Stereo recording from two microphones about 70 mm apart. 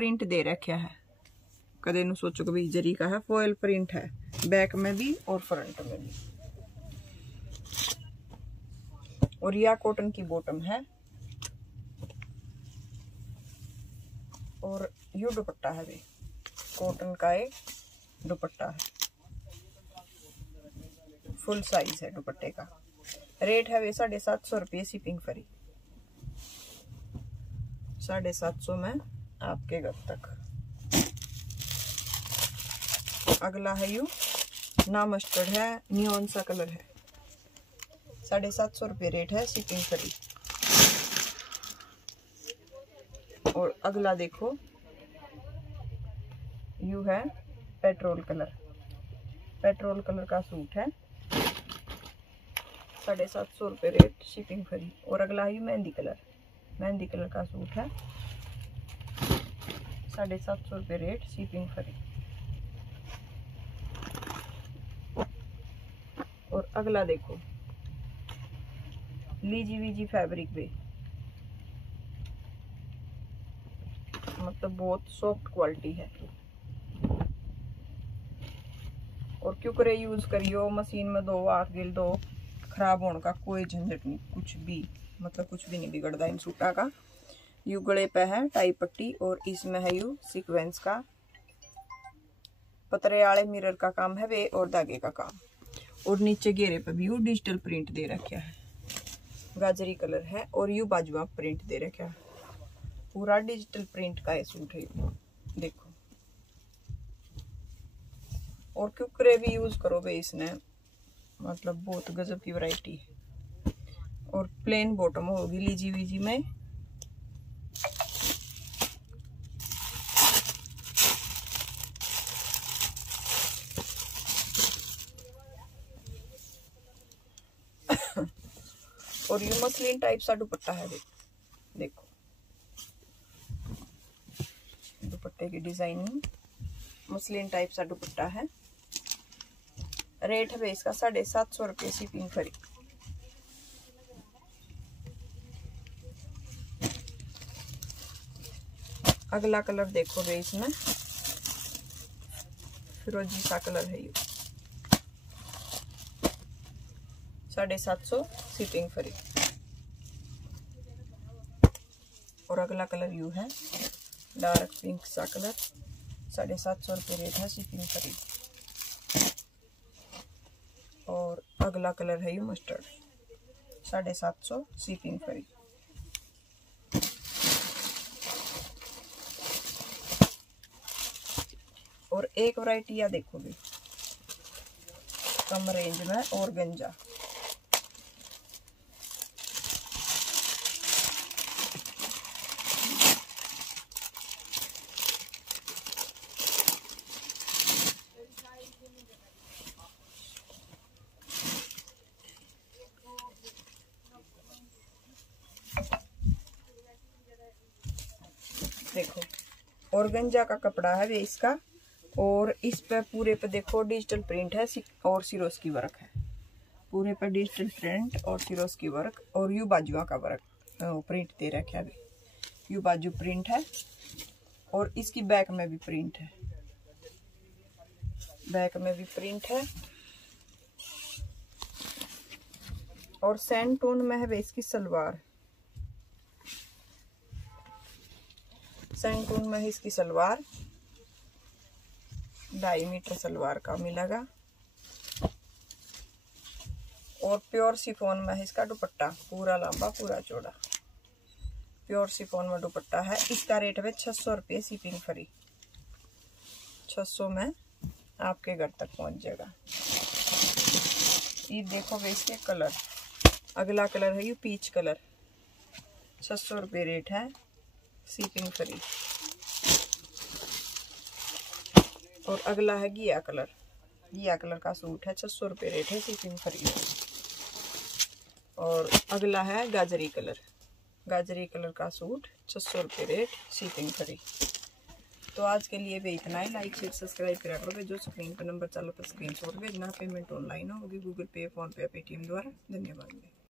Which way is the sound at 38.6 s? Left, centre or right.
Left.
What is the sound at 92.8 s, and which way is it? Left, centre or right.
Speech, left.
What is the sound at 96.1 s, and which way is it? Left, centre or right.
Speech, centre.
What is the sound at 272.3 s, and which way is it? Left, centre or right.
Speech, centre.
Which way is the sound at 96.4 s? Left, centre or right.
Left.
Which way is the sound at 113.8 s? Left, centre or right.
Centre.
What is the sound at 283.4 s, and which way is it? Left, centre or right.
Speech, left.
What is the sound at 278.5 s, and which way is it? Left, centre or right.
Speech, left.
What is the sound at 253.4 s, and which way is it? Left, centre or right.
Speech, left.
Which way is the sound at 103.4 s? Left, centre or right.
Left.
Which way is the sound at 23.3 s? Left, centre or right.
Left.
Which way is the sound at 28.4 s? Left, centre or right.
Centre.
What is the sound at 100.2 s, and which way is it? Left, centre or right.
Speech, left.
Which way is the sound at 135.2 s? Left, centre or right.
Centre.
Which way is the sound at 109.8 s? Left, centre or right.
Left.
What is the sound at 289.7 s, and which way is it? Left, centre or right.
Speech, centre.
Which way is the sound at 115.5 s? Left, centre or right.
Centre.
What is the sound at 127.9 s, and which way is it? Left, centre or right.
Cough, left.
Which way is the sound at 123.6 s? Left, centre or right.
Centre.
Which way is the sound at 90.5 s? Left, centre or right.
Left.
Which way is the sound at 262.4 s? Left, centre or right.
Left.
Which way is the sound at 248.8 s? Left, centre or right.
Left.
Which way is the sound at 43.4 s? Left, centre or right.
Centre.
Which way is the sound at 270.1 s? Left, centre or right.
Left.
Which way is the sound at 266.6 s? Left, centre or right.
Left.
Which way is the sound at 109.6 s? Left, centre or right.
Centre.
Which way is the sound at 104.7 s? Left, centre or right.
Left.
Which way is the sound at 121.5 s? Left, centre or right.
Left.